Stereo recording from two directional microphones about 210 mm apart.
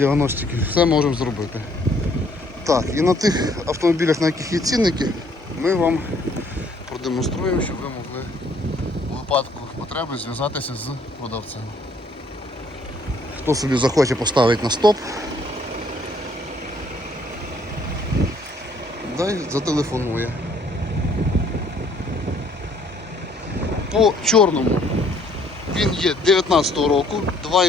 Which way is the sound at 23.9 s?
Centre (ahead or behind).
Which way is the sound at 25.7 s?
Centre (ahead or behind).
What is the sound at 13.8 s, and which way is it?
Speech, 15° right (ahead or behind).